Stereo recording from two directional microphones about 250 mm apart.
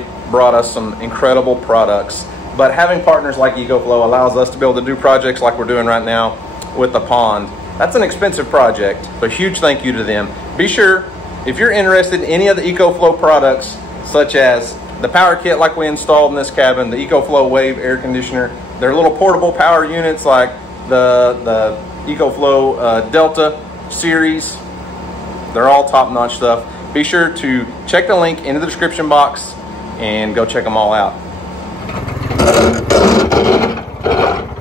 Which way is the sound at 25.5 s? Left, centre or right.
Centre.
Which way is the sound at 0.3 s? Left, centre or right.
Centre.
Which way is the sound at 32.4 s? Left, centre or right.
Centre.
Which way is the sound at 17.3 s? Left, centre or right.
Centre.